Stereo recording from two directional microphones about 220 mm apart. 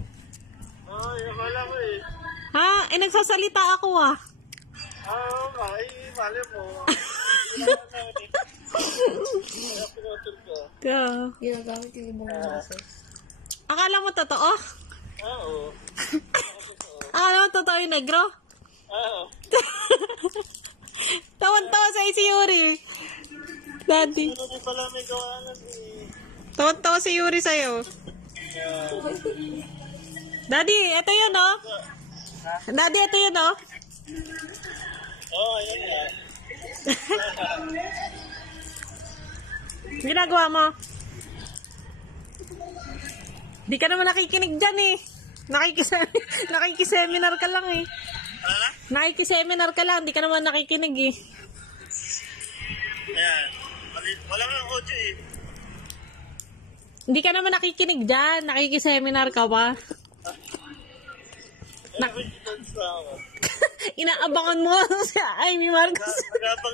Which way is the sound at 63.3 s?
15° left (ahead or behind).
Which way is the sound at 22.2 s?
25° left (ahead or behind).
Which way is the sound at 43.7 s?
10° left (ahead or behind).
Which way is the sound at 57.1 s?
25° left (ahead or behind).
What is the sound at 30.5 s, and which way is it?
Speech, 5° left (ahead or behind).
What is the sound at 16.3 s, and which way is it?
Speech, 30° left (ahead or behind).